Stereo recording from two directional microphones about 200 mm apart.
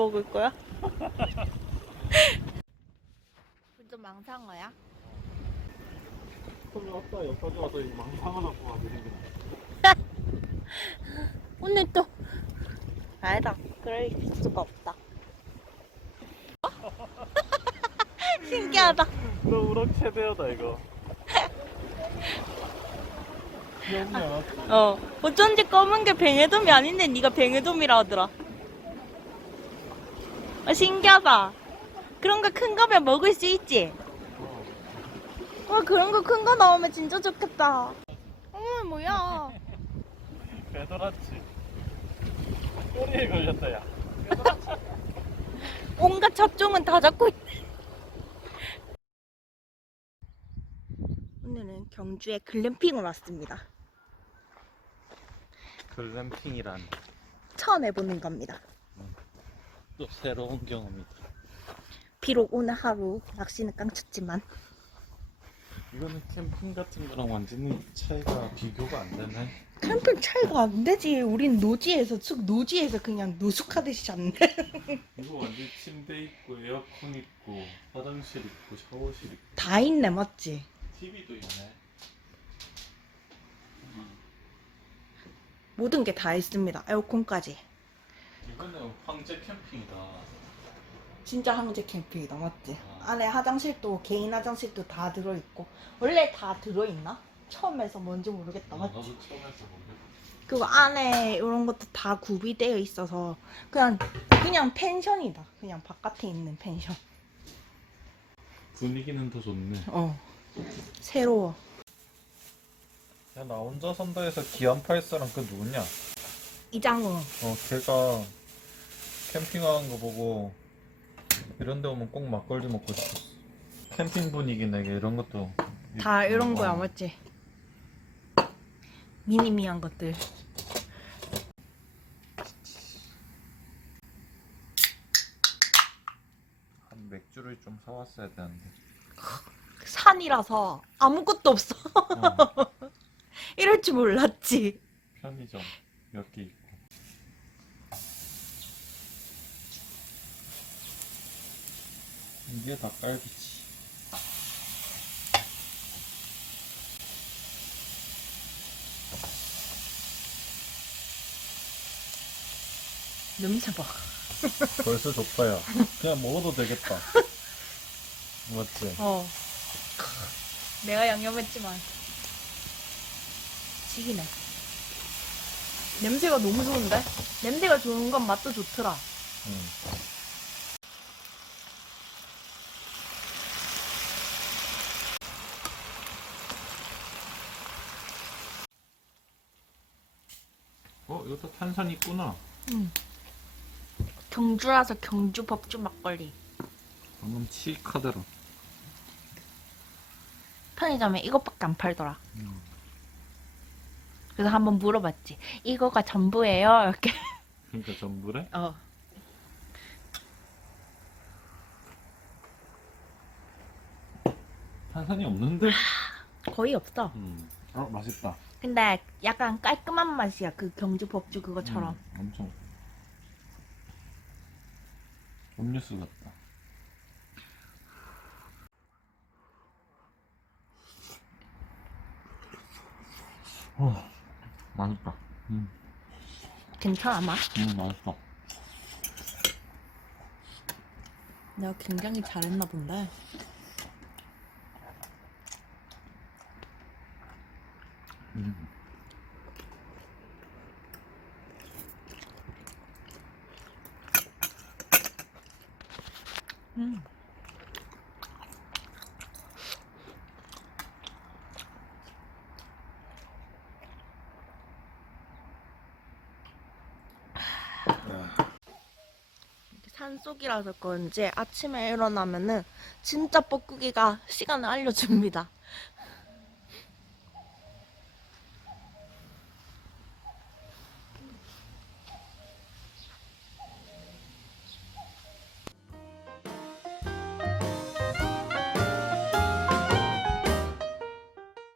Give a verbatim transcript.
먹을 거야? 좀 망상어야? 처음에 왔다 여기까지 와서 망상어 잡고 와드리는 거야. 오늘 또 아니다. 그럴 수가 없다. 신기하다. 너 우럭 최대하다 이거. 귀엽냐? 어. 어쩐지 검은 게 뱅에돔이 아닌데 네가 뱅에돔이라 하더라. 아, 신기하다. 그런 거 큰 거면 먹을 수 있지? 어. 와, 그런 거 큰 거 나오면 진짜 좋겠다. 어머, 뭐야. 배도라치. 꼬리에 걸렸다, 야. 배도라치. 온갖 잡종은 다 잡고 있네. 오늘은 경주에 글램핑을 왔습니다. 글램핑이란 처음 해보는 겁니다. 음, 또 새로운 경험이다. 비록 오늘 하루 낚시는 깡쳤지만 이거는 캠핑 같은 거랑 완전히 차이가 비교가 안 되네. 캠핑 차이가 안 되지. 우린 노지에서 쭉 노지에서 그냥 노숙하듯이 잤네. 이거 완전 침대 있고 에어컨 있고 화장실 있고 샤워실 있고 다 있네. 맞지? 티비도 있네. 음. 모든 게 다 있습니다. 에어컨까지. 이거는 황제 캠핑이다. 진짜 황제 캠핑이다. 맞지? 아. 안에 화장실도 개인 화장실도 다 들어있고. 원래 다 들어있나? 처음에서 뭔지 모르겠다. 아, 맞지? 나도 처음에서 모르겠다. 그리고 안에 이런 것도 다 구비되어 있어서 그냥 그냥 펜션이다. 그냥 바깥에 있는 펜션. 분위기는 더 좋네. 어. 새로워. 야, 나 혼자 산다 해서 기안팔사랑 그 누구냐? 이장우. 어, 걔가 캠핑하는 거 보고 이런 데 오면 꼭 막걸리 먹고 싶었어. 캠핑 분위기네. 이런 것도 다 있고. 이런 거야. 어. 맞지? 미니미한 것들. 한 맥주를 좀 사왔어야 되는데 산이라서 아무것도 없어. 어. 이럴 줄 몰랐지. 편의점 몇 개 있고. 이게 닭갈비지. 냄새 봐. 벌써 좋다, 야. 그냥 먹어도 되겠다. 맞지? 어. 내가 양념했지만 지기네. 냄새가 너무 좋은데? 냄새가 좋은 건 맛도 좋더라. 응. 어? 이것도 탄산이 있구나. 응. 경주라서 경주 법주 막걸리. 방금 치익하더라. 편의점에 이것밖에 안 팔더라. 음. 그래서 한번 물어봤지. 이거가 전부예요? 이렇게. 그러니까 전부래? 어. 탄산이 없는데? 거의 없어. 음. 어, 맛있다. 근데 약간 깔끔한 맛이야. 그 경주 법주 그거처럼. 음, 엄청. 음료수 같다. 어, 맛있다. 음. 괜찮아, 맛? 응, 맛있어. 내가 굉장히 잘했나 본데. 음. 음. 산속이라서 그런지 아침에 일어나면은 진짜 뻐꾸기가 시간을 알려줍니다.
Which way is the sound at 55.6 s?
Centre (ahead or behind).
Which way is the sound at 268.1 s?
35° left (ahead or behind).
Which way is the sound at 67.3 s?
35° left (ahead or behind).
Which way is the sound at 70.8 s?
Centre (ahead or behind).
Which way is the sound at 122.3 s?
20° left (ahead or behind).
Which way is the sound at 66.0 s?
10° left (ahead or behind).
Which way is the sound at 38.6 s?
Centre (ahead or behind).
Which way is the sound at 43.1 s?
10° right (ahead or behind).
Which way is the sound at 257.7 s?
5° left (ahead or behind).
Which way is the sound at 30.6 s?
10° left (ahead or behind).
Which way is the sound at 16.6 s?
5° right (ahead or behind).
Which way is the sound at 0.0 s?
10° right (ahead or behind).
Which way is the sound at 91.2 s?
20° right (ahead or behind).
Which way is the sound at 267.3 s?
15° left (ahead or behind).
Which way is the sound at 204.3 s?
Centre (ahead or behind).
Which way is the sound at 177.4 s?
Centre (ahead or behind).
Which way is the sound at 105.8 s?
5° right (ahead or behind).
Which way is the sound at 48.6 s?
5° right (ahead or behind).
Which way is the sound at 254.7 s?
10° right (ahead or behind).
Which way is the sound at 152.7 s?
35° left (ahead or behind).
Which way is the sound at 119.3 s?
5° left (ahead or behind).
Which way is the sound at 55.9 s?
15° left (ahead or behind).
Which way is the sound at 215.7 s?
5° left (ahead or behind).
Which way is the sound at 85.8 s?
10° right (ahead or behind).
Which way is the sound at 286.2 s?
5° right (ahead or behind).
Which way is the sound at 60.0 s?
30° left (ahead or behind).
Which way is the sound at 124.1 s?
20° left (ahead or behind).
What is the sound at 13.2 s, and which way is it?
Speech, centre (ahead or behind).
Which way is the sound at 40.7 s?
10° right (ahead or behind).